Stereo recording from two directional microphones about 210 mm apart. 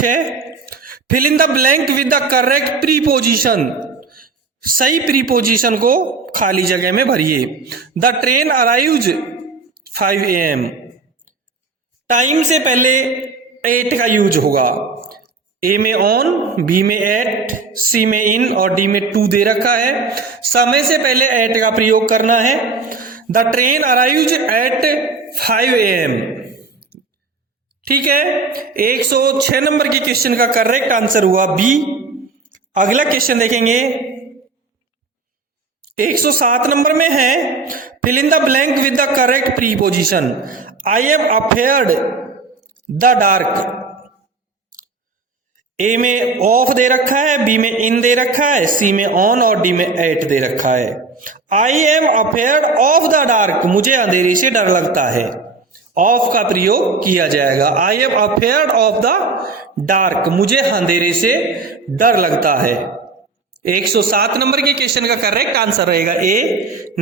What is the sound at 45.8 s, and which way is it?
A man's voice, 40° right (ahead or behind).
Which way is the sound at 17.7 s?
45° right (ahead or behind).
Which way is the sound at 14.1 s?
40° right (ahead or behind).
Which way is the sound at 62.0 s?
45° right (ahead or behind).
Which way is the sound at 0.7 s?
45° right (ahead or behind).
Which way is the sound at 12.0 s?
35° right (ahead or behind).